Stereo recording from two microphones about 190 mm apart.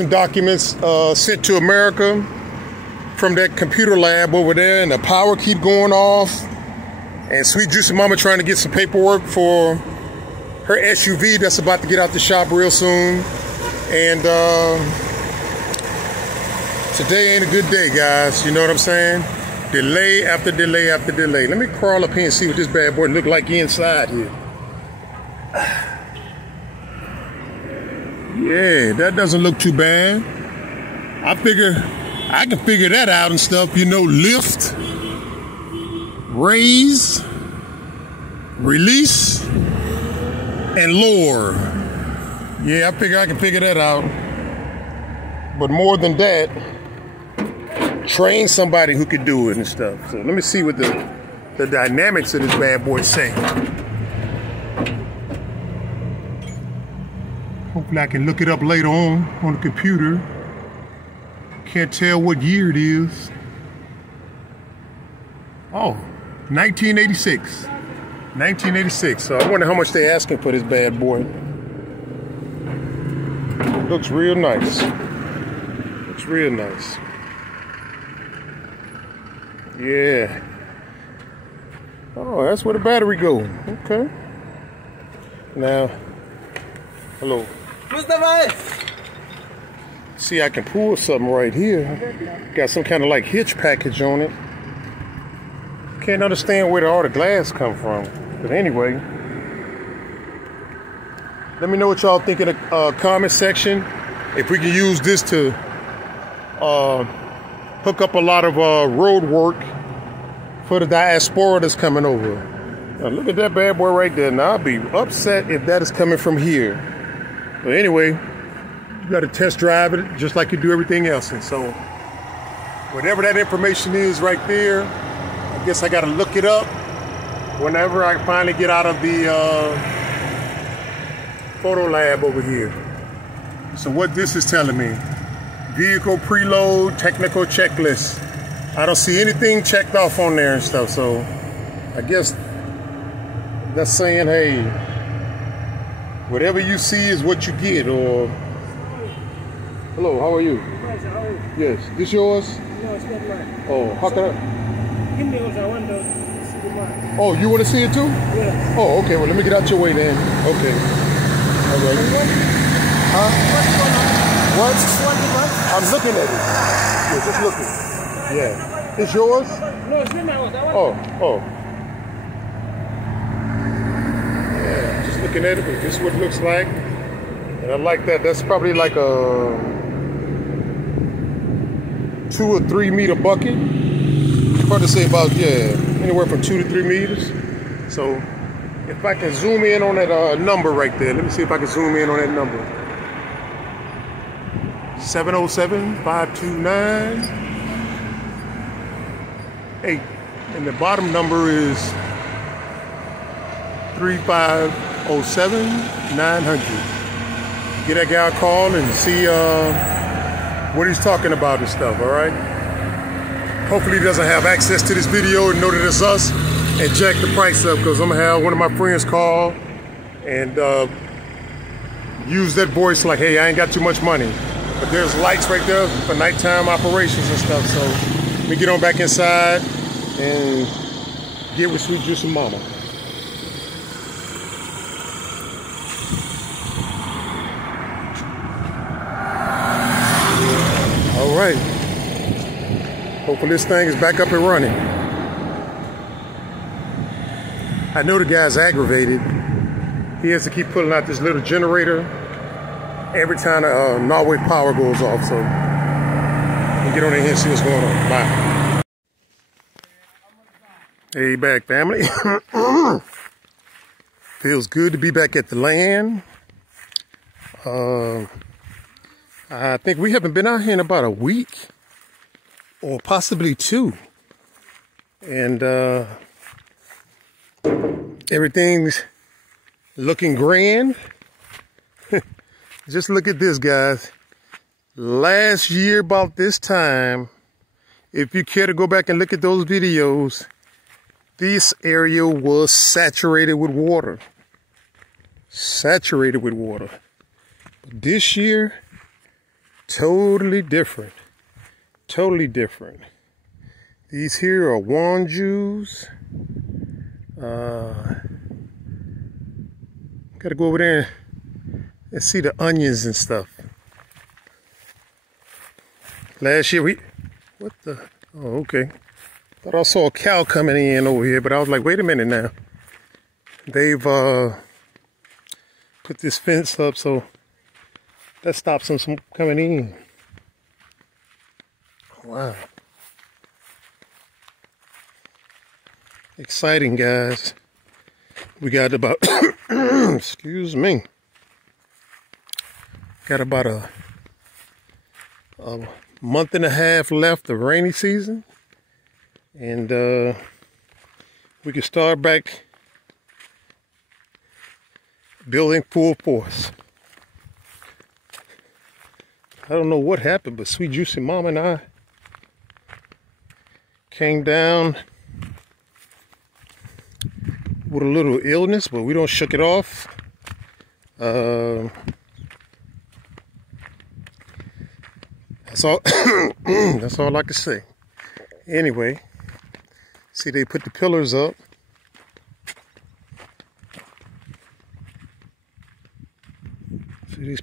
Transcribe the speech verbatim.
documents uh, sent to America from that computer lab over there, and the power keep going off. And Sweet Juicy Mama trying to get some paperwork for her S U V that's about to get out the shop real soon. And uh, today ain't a good day, guys. You know what I'm saying? Delay after delay after delay. Let me crawl up here and see what this bad boy look like inside here. Yeah, that doesn't look too bad. I figure I can figure that out and stuff. You know, lift, raise, release, and lower. Yeah, I figure I can figure that out. But more than that, train somebody who could do it and stuff. So let me see what the, the dynamics of this bad boy say. Hopefully I can look it up later on on the computer. Can't tell what year it is. Oh, nineteen eighty-six. nineteen eighty-six. So I wonder how much they're asking for this bad boy. Looks real nice. Looks real nice. Yeah. Oh, that's where the battery goes. Okay. Now, hello. See, I can pull something right here. Got some kind of like hitch package on it. Can't understand where all the glass come from. But anyway, let me know what y'all think in the uh, comment section. If we can use this to uh, hook up a lot of uh, road work for the diaspora that's coming over. Now look at that bad boy right there. Now I'll be upset if that is coming from here. But anyway, you got to test drive it just like you do everything else. And so whatever that information is right there, I guess I got to look it up whenever I finally get out of the uh, photo lab over here. So what this is telling me, vehicle preload, technical checklist. I don't see anything checked off on there and stuff. So I guess that's saying, hey, whatever you see is what you get. Or hello, how are you? Nice, how are you? Yes, this yours? No, it's not mine. Oh, how can I? Give me those, I want to see mine. Oh, you want to see it too? Yes. Oh, okay. Well, let me get out your way then. Okay. All right. Huh? What? I'm looking at it. Yeah, just looking. Yeah. It's yours? No, it's not mine. Oh, oh. Yeah, just looking at it, but this is what it looks like. And I like that. That's probably like a two or three meter bucket. Hard to say about, yeah, anywhere from two to three meters. So if I can zoom in on that uh, number right there, let me see if I can zoom in on that number. seven oh seven, five two nine. eight, and the bottom number is three five oh seven, nine hundred. Get that guy a call and see uh, what he's talking about and stuff, all right? Hopefully he doesn't have access to this video and know that it's us and jack the price up, because I'm gonna have one of my friends call and uh, use that voice like, hey, I ain't got too much money. But there's lights right there for nighttime operations and stuff, so let me get on back inside and get with Sweet Juicy Mama. All right. Hopefully this thing is back up and running. I know the guy's aggravated. He has to keep pulling out this little generator every time the uh, Norway power goes off. So we'll get on in here and see what's going on. Bye. Hey, back family. Feels good to be back at the land. Uh, I think we haven't been out here in about a week or possibly two. And uh, everything's looking grand. Just look at this, guys. Last year about this time, if you care to go back and look at those videos, this area was saturated with water. Saturated with water. But this year, totally different. Totally different. These here are Wonjus. Uh, gotta go over there and see the onions and stuff. Last year we, what the, oh, okay. Thought I saw a cow coming in over here, but I was like, wait a minute now. They've uh, put this fence up, so that stops them from coming in. Wow. Exciting, guys. We got about, excuse me. Got about a, a month and a half left of rainy season. And uh, we can start back building full force. I don't know what happened, but Sweet Juicy Mama and I came down with a little illness, but we don't shook it off. Uh, that's all. That's all I can say. Anyway, see, they put the pillars up. See these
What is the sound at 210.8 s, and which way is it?
Speech, 10° left (ahead or behind).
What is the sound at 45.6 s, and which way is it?
Speech, 20° left (ahead or behind).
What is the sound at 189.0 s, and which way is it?
Speech, 5° left (ahead or behind).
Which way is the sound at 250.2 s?
10° left (ahead or behind).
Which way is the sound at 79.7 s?
15° left (ahead or behind).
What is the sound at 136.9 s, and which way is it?
Speech, 10° left (ahead or behind).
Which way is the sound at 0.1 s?
20° right (ahead or behind).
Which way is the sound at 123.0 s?
Centre (ahead or behind).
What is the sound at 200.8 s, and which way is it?
Speech, centre (ahead or behind).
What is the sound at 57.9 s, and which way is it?
Speech, centre (ahead or behind).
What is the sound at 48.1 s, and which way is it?
Speech, 25° left (ahead or behind).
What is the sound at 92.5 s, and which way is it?
Speech, 5° left (ahead or behind).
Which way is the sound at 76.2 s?
10° right (ahead or behind).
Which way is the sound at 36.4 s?
25° left (ahead or behind).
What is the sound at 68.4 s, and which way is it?
Speech, centre (ahead or behind).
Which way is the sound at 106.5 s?
5° left (ahead or behind).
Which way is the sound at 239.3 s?
5° left (ahead or behind).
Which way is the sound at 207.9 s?
15° left (ahead or behind).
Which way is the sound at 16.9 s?
30° left (ahead or behind).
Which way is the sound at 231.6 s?
20° left (ahead or behind).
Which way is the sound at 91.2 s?
15° left (ahead or behind).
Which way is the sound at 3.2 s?
15° left (ahead or behind).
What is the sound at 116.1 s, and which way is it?
Speech, centre (ahead or behind).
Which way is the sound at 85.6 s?
35° left (ahead or behind).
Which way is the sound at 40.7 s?
50° left (ahead or behind).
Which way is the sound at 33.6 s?
75° left (ahead or behind).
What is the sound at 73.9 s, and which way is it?
Speech, 5° left (ahead or behind).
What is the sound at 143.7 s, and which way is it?
Speech, 25° left (ahead or behind).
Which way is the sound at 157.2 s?
25° left (ahead or behind).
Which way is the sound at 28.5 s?
20° left (ahead or behind).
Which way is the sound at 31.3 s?
30° left (ahead or behind).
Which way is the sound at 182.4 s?
5° left (ahead or behind).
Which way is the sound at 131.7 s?
15° left (ahead or behind).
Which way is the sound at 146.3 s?
20° left (ahead or behind).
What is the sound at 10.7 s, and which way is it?
Speech, 10° left (ahead or behind).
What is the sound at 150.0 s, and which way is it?
Speech, 25° left (ahead or behind).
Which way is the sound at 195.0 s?
Centre (ahead or behind).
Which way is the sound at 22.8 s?
30° left (ahead or behind).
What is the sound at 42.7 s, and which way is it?
Speech, 50° left (ahead or behind).